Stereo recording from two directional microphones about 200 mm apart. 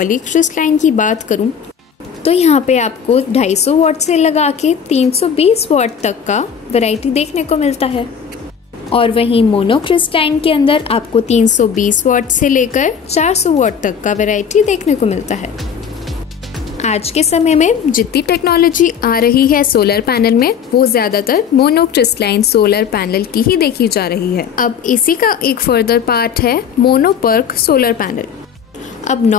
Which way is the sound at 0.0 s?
40° left (ahead or behind).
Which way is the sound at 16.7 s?
35° left (ahead or behind).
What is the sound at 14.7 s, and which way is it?
Speech, 35° left (ahead or behind).